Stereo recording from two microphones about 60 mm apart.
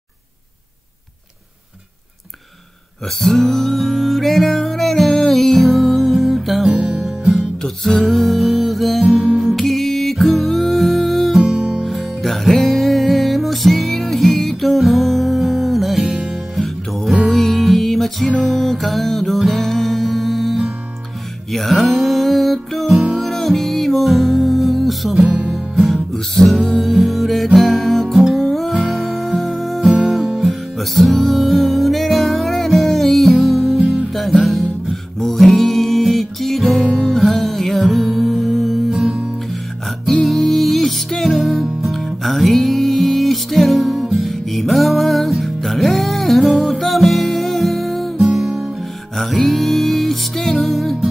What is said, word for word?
忘れられない歌を突然聞く、誰も知る人のない遠い街の角で、やっと恨みもその薄れた声、忘れられない歌がもう一度流行る。愛してる愛してる今は誰のため、愛してる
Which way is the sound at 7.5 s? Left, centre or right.
Centre.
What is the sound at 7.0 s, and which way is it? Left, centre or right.
Music, centre.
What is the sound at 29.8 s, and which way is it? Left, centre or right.
Music, centre.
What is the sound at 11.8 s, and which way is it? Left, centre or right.
Music, centre.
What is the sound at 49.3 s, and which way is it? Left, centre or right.
Music, centre.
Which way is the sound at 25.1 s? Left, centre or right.
Centre.